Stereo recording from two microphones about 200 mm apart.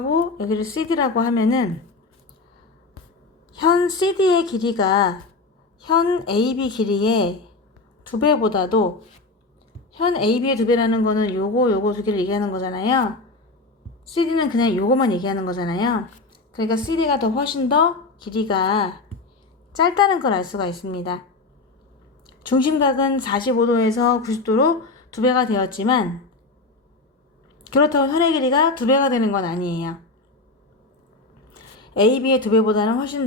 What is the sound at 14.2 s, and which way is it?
Speech, 20° left (ahead or behind).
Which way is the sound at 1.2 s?
20° left (ahead or behind).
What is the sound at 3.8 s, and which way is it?
Speech, 20° left (ahead or behind).